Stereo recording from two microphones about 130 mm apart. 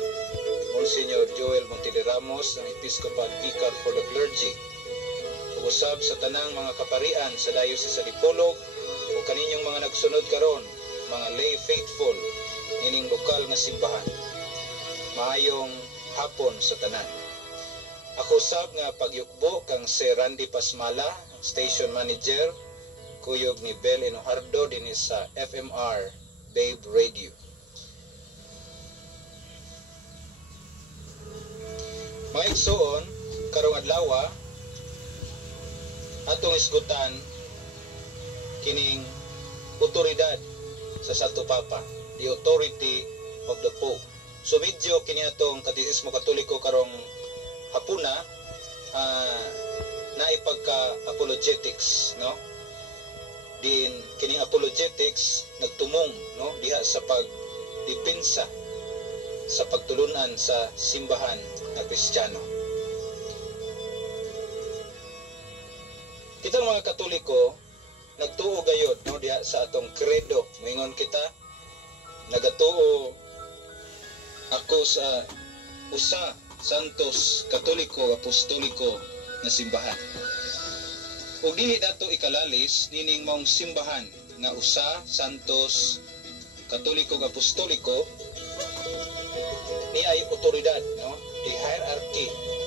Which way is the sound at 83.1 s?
70° right (ahead or behind).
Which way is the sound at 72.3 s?
70° right (ahead or behind).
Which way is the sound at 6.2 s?
60° right (ahead or behind).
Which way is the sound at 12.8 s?
55° right (ahead or behind).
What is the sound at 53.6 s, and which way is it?
Speech, 65° right (ahead or behind).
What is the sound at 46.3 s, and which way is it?
Speech, 70° right (ahead or behind).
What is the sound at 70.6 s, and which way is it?
Speech, 60° right (ahead or behind).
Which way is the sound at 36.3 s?
75° right (ahead or behind).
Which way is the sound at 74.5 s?
55° right (ahead or behind).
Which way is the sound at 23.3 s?
70° right (ahead or behind).